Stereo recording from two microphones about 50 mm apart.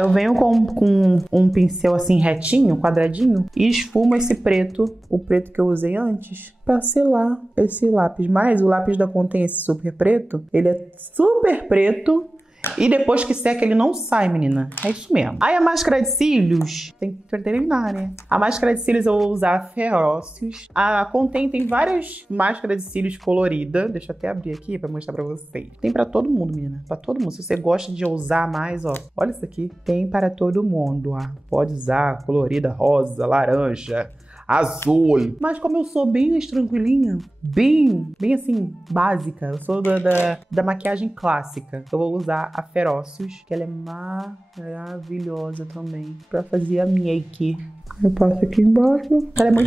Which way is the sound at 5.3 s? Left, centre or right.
Right.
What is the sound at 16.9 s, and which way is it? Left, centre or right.
A woman's voice, centre.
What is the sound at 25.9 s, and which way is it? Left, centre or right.
Speech, centre.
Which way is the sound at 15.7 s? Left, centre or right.
Centre.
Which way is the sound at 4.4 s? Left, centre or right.
Centre.